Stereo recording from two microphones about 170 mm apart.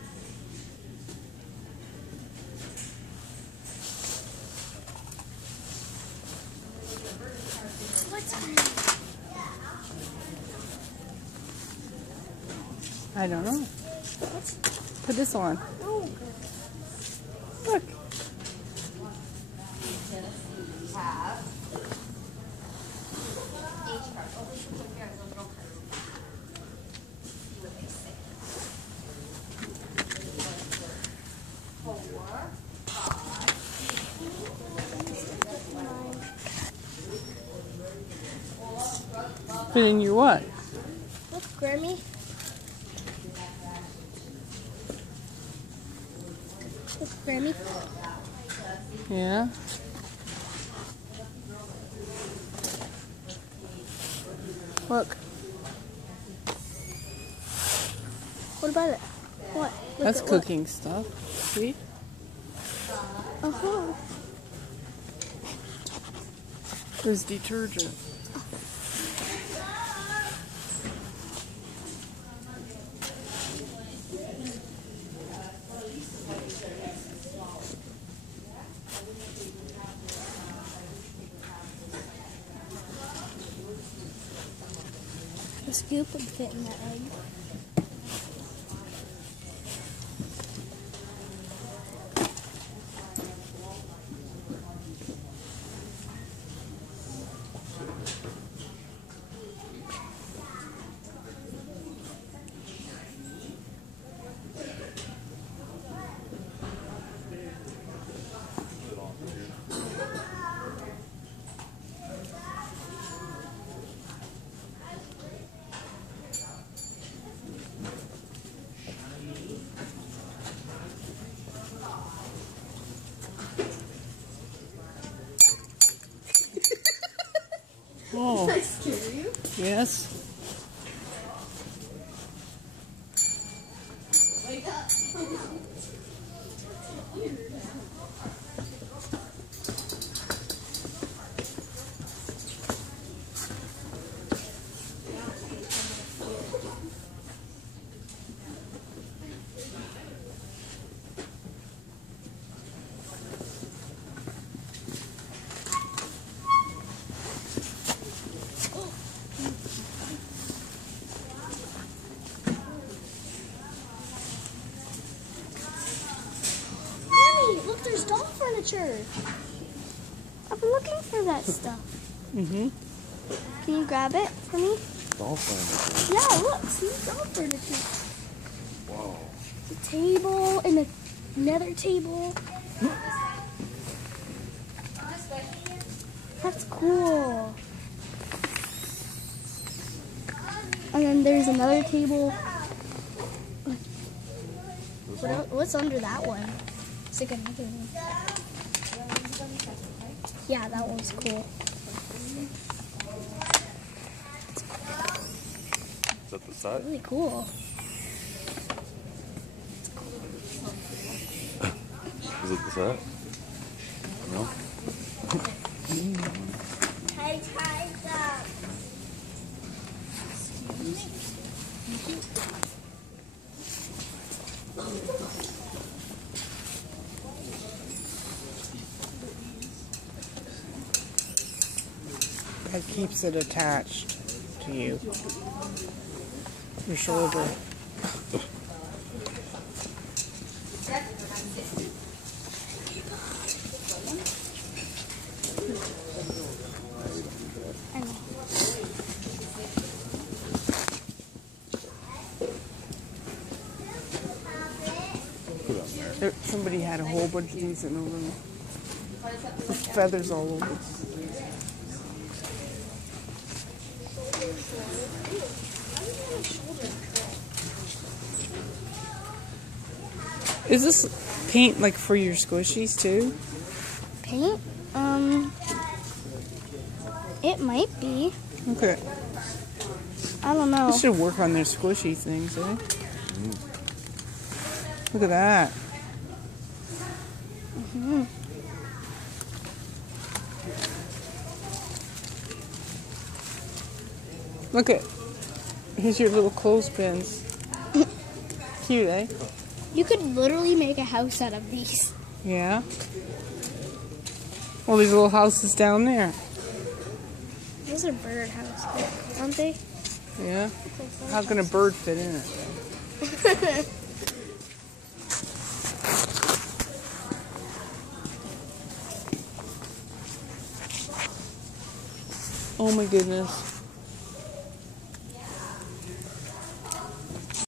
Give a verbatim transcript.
I don't know. What? Put this on. Oh. Look. We have H card. Oh, this is here. The little card. See what they say. Four, five, six. Put in your what? Look, Grammy. Grammy? Yeah. Look. What about it? What? Look That's cooking what? stuff. See? Uh-huh. There's detergent. The scoop would fit in that egg. Oh. Does that scare you? Yes. Wake up. There's doll furniture. I've been looking for that stuff. Mm-hmm. Can you grab it for me? Doll furniture. Yeah, look, see, doll furniture. Whoa. A table and a, another table. That's cool. And then there's another table. What, what's under that one? It's like another one. Yeah, that one's cool. Is that the side? Really cool. Is it the side? No? Hey, time's up. That keeps it attached to you. Your shoulder. There, somebody had a whole bunch of these in a room. With feathers all over. Is this paint like for your squishies too? Paint? Um, it might be. Okay. I don't know. They should work on their squishy things, eh? Mm. Look at that. Mm-hmm. Look at, here's your little clothespins. Cute, eh? You could literally make a house out of these. Yeah. Well, these little houses down there. Those are bird houses, aren't they? Yeah. How can a bird fit in it? Oh my goodness.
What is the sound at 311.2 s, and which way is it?
Speech, 15° right (ahead or behind).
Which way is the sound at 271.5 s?
45° right (ahead or behind).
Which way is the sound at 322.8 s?
40° right (ahead or behind).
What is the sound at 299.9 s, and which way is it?
A woman's voice, 10° right (ahead or behind).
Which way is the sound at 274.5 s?
10° right (ahead or behind).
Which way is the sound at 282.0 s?
50° right (ahead or behind).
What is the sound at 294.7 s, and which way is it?
A woman's voice, 35° right (ahead or behind).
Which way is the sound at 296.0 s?
35° right (ahead or behind).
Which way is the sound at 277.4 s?
5° right (ahead or behind).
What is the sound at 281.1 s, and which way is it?
A woman's voice, 35° right (ahead or behind).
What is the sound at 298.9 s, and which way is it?
A woman's voice, 35° right (ahead or behind).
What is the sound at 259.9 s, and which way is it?
Speech, 25° right (ahead or behind).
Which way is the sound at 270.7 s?
35° right (ahead or behind).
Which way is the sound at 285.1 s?
30° right (ahead or behind).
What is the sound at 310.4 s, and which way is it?
Speech, 30° right (ahead or behind).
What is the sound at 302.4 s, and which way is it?
A woman's voice, 35° right (ahead or behind).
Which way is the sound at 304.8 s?
30° right (ahead or behind).